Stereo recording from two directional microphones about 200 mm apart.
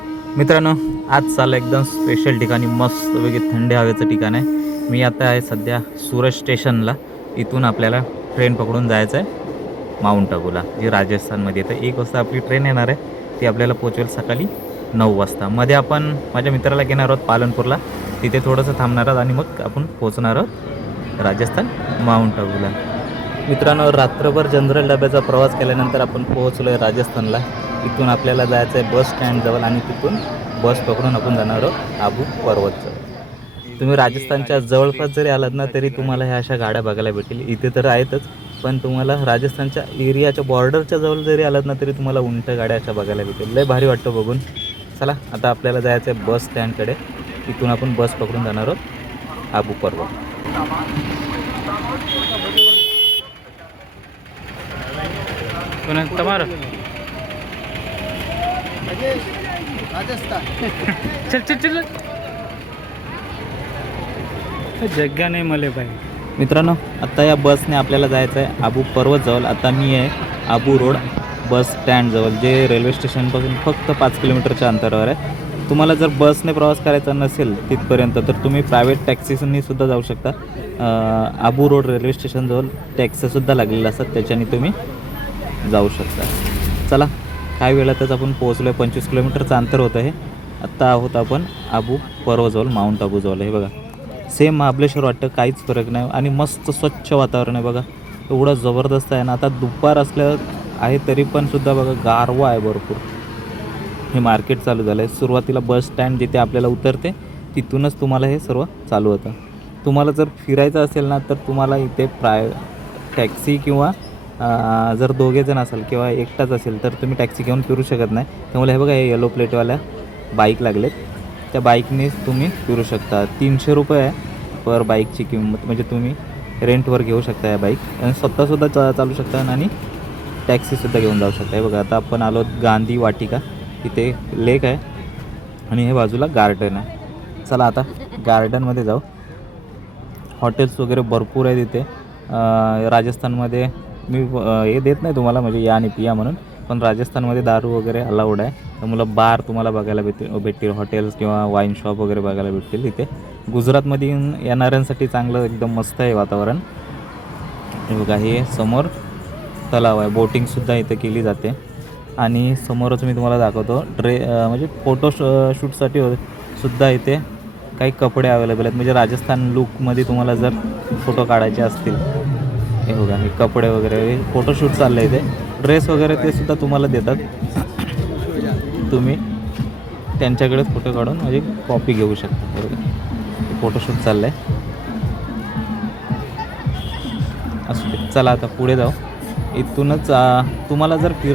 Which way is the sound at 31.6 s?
15° right (ahead or behind).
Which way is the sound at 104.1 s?
10° right (ahead or behind).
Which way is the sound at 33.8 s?
10° right (ahead or behind).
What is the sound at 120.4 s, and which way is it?
Speech, 5° right (ahead or behind).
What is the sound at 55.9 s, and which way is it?
Speech, 5° left (ahead or behind).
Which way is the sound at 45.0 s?
15° right (ahead or behind).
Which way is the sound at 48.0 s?
10° right (ahead or behind).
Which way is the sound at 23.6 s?
20° right (ahead or behind).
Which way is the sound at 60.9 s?
10° left (ahead or behind).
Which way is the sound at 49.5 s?
10° right (ahead or behind).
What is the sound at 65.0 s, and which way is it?
Speech, 35° left (ahead or behind).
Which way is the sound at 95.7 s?
Centre (ahead or behind).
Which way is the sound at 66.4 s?
10° right (ahead or behind).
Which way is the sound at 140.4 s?
10° right (ahead or behind).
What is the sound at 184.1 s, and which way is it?
Speech, 5° right (ahead or behind).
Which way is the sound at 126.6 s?
10° right (ahead or behind).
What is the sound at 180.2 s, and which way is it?
Speech, 5° right (ahead or behind).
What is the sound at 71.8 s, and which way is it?
Speech, 5° right (ahead or behind).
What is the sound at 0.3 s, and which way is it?
A man's voice, 10° right (ahead or behind).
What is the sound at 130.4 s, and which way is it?
Speech, 5° right (ahead or behind).